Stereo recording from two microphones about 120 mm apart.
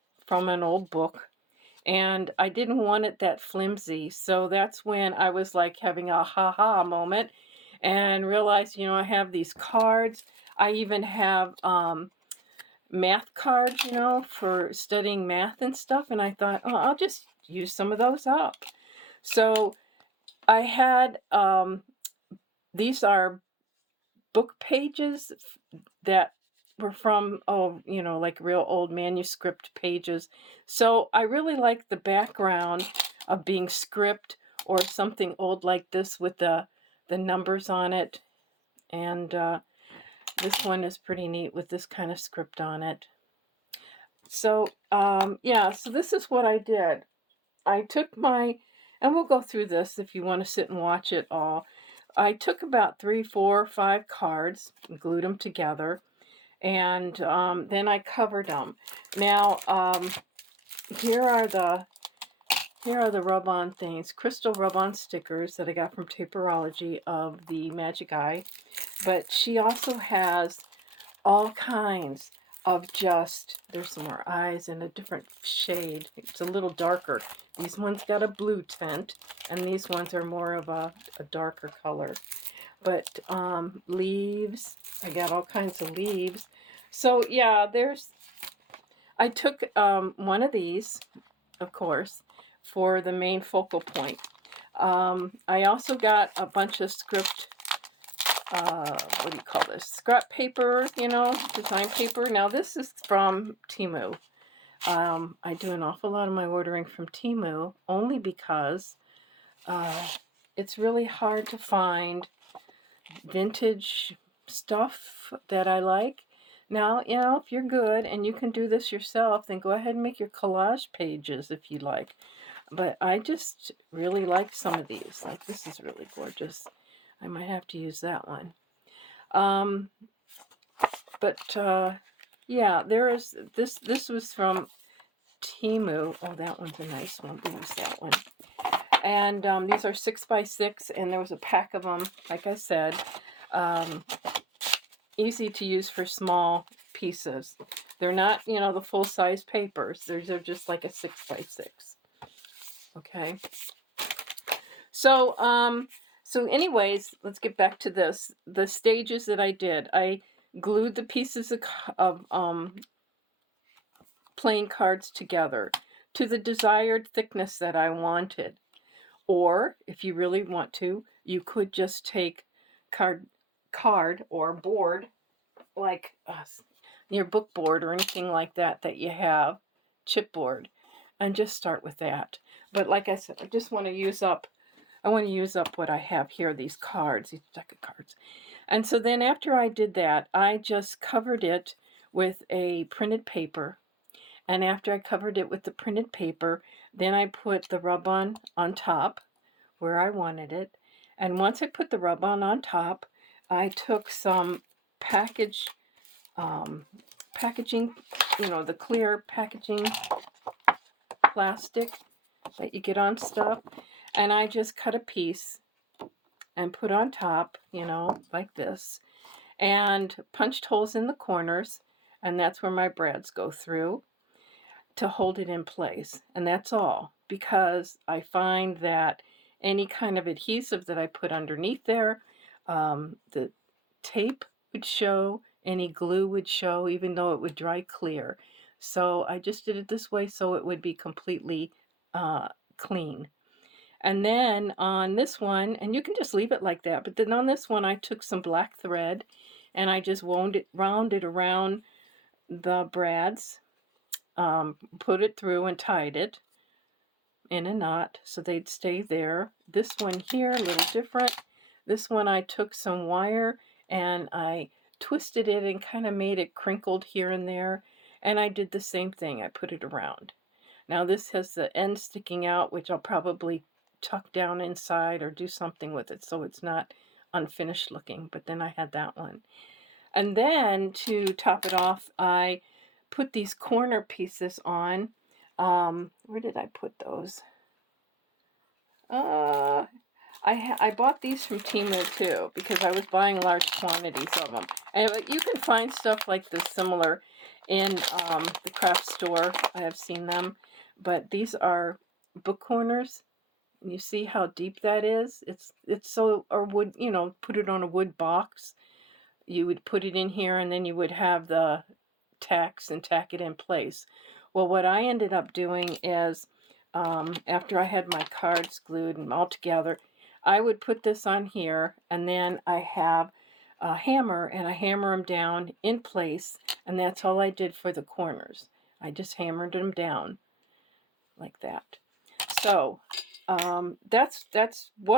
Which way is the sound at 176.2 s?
45° right (ahead or behind).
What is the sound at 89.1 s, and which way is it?
Speech, 40° right (ahead or behind).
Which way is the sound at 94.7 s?
40° right (ahead or behind).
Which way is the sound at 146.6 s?
65° right (ahead or behind).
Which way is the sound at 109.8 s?
65° right (ahead or behind).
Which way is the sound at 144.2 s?
50° right (ahead or behind).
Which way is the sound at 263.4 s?
45° right (ahead or behind).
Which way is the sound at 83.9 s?
40° right (ahead or behind).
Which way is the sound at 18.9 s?
50° right (ahead or behind).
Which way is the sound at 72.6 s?
45° right (ahead or behind).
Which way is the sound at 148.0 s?
45° right (ahead or behind).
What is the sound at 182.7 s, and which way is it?
Speech, 50° right (ahead or behind).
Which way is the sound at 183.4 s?
90° right.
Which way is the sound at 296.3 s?
40° right (ahead or behind).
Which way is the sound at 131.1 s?
60° right (ahead or behind).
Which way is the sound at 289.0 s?
75° right (ahead or behind).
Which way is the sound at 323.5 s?
55° right (ahead or behind).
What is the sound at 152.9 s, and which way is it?
Chopping, 35° right (ahead or behind).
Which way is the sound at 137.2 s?
55° right (ahead or behind).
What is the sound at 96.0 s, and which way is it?
Speech, 45° right (ahead or behind).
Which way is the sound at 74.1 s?
30° right (ahead or behind).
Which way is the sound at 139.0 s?
40° right (ahead or behind).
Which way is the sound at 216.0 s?
45° right (ahead or behind).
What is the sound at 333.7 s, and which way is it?
Speech, 40° right (ahead or behind).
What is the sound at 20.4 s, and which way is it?
Speech, 45° right (ahead or behind).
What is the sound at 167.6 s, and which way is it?
Speech, 35° right (ahead or behind).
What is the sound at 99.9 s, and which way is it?
Speech, 45° right (ahead or behind).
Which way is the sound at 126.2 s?
50° right (ahead or behind).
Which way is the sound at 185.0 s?
40° right (ahead or behind).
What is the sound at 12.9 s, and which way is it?
Speech, 50° right (ahead or behind).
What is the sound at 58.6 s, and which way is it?
Speech, 30° right (ahead or behind).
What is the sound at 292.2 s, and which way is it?
Speech, 30° right (ahead or behind).